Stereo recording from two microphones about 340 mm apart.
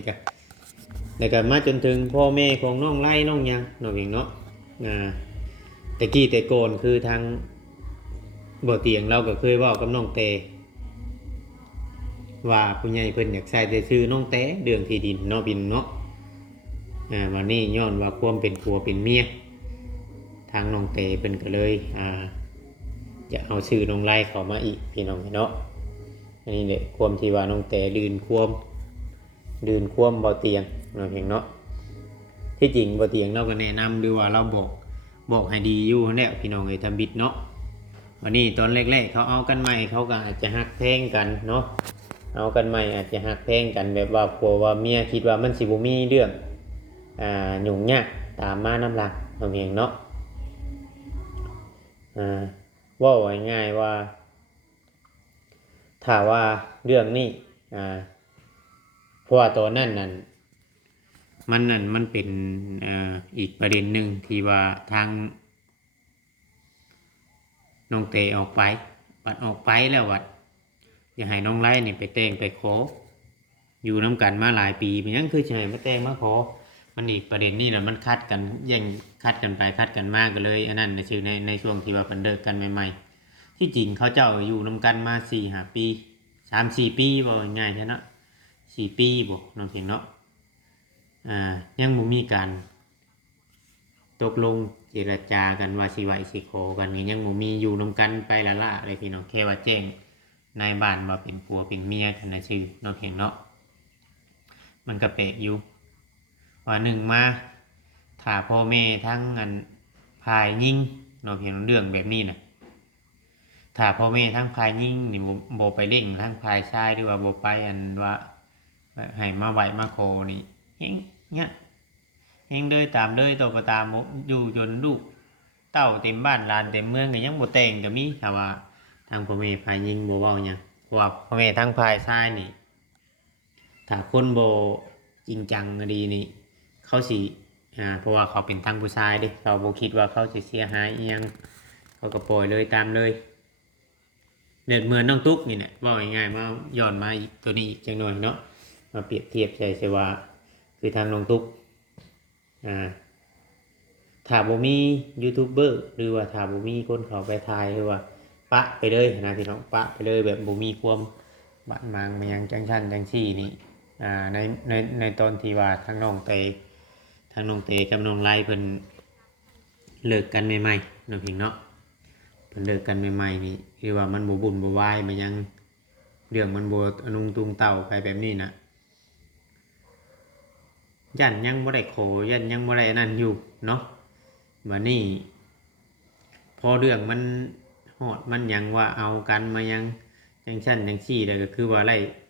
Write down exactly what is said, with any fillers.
กันแล้วก็มาจนถึงพ่อแม่ของน้องไล่น้องยังน้องเองเนาะอ่าแต่กี้แต่โกนคือทางบ่เตียงเราก็เคยเว้ากับน้องเตว่าผู้ใหญ่เพิ่นอยากใช้แต่ชื่อน้องเตเรื่องที่ดินเนาะบินเนาะอ่าวันนี้ย้อนว่าความเป็นผัวเป็นเมียทางน้องเตเพิ่นก็เลยอ่าจะเอาชื่อน้องไล่เข้ามาอีกพี่น้องเนาะอันนี้แหละความที่ว่าน้องเตลื่นความลื่นความบ่เตียงน้องเองเนาะที่จริงบ่เตียงเราก็แนะนำหรือว่าเราบอกบอกให้ดีอยู่นั่นแหละพี่น้องเอ้ยทำบิดเนาะวันนี้ตอนแรกๆเขาเอากันใหม่เขาก็อาจจะหักแพงกันเนาะเอากันใหม่อาจจะหักแพงกันแบบว่าผัวว่าเมียคิดว่ามันสิบ่มีเรื่องอ่ายุ่งยากตามมาน้ำหลักน้องเองเนาะอ่าว่าง่ายๆว่าถ้าว่าเรื่องนี้อ่าเพราะว่าตัวนั่นนั่นมันนั่นมันเป็นอ่าอีกประเด็นหนึ่งที่ว่าทางน้องเตออกไปปัดออกไปแล้ววัดอย่าให้น้องไล่นี่ไปแต่งไปขออยู่น้ำกันมาหลายปีมันยังคือใช่มาแต่งมาขอมันอีกประเด็นนี้แหละมันคัดกันยังคัดกันไปคัดกันมากกันเลยอันนั้นในชื่อในในช่วงที่ว่าเพิ่นเลิกกันใหม่ๆที่จริงเขาเจ้าอยู่น้ำกันมาสี่ห้าปีสามสี่ปีบ่ง่ายใช่เนาะสี่ปีบ่น้องเพียงเนาะอ่ายังบ่มีการตกลงเจรจากันว่าสิไหวสิขอกันยังบ่มีอยู่นำกันไปละละอะไรพี่น้องแค่ว่าแจ้งนายบ้านว่าเป็นผัวเป็นเมียกันนะชื่อน้องเพียงเนาะมันก็แปลกอยู่ว่าหนึ่งมาถ้าพ่อแม่ทั้งอันพายยิ่งน้องเพียงเรื่องแบบนี้นะถ้าพ่อแม่ทั้งพายยิ่งนี่บ่ไปเร่งทั้งพายชายหรือว่าบ่ไปอันว่าให้มาไหวมาขอนี่เฮงเงี้ยเฮงเลยตามเลยตัวก็ตามอยู่จนลูกเต้าเต็มบ้านลานเต็มเมืองก็ยังบ่แต่งก็มีถ้าว่าทางพ่อแม่พายยิงบ่เว้าหยังเพราะว่าพ่อแม่ทั้งพายชายนี่ถ้าคนบ่จริงจังดีนี่เขาสิอ่าเพราะว่าเขาเป็นทางผู้ชายเด้เขาบ่คิดว่าเขาสิเสียหายอีหยังเขาก็ปล่อยเลยตามเลยเด็ดเหมือนน้องตุ๊กนี่แหละเว้าง่ายๆมาย้อนมาอีกตัวนี้อีกจังหน่อยเนาะมาเปรียบเทียบใช่สิว่าคือทางน้องตุ๊กอ่าถ้าบ่มียูทูบเบอร์หรือว่าถ้าบ่มีคนเข้าไปถ่ายหรือว่าปะไปเลยนะพี่น้องปะไปเลยแบบบ่มีความบาดหมางมายังจังซั่นจังซี่นี่อ่าในในในตอนที่ว่าทางน้องเตทางน้องเตกับน้องไล่เพิ่นเลิกกันใหม่ๆน้องพี่เนาะเพิ่นเลิกกันใหม่ๆนี่หรือว่ามันบ่บุญบ่วายมายังเรื่องมันบ่อนุงตุงเต่าไปแบบนี้นะยันยังบ่ได้โขยันยังบ่ได้นั่นอยู่เนาะวันนี้พอเรื่องมันฮอดมันยังว่าเอากันมายังจังซั่นจังซี่แล้วก็คือว่าไล่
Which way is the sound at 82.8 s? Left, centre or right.
Right.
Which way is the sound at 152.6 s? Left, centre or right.
Right.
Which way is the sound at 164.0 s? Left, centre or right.
Right.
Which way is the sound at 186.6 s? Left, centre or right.
Right.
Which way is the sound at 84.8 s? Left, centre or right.
Right.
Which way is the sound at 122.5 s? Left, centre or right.
Right.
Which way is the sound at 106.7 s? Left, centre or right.
Right.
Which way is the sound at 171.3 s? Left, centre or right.
Right.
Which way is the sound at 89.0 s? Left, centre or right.
Right.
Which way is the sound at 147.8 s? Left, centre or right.
Right.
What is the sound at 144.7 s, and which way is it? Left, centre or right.
Speech, right.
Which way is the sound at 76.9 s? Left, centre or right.
Right.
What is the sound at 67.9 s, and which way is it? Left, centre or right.
Speech, right.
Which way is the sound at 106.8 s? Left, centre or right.
Right.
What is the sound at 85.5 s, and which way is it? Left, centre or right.
Speech, right.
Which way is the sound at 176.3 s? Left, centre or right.
Right.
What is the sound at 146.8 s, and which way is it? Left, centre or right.
Speech, right.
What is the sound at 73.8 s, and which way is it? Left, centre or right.
Speech, right.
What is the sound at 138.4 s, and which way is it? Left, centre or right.
Speech, right.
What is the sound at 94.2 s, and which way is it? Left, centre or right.
Speech, right.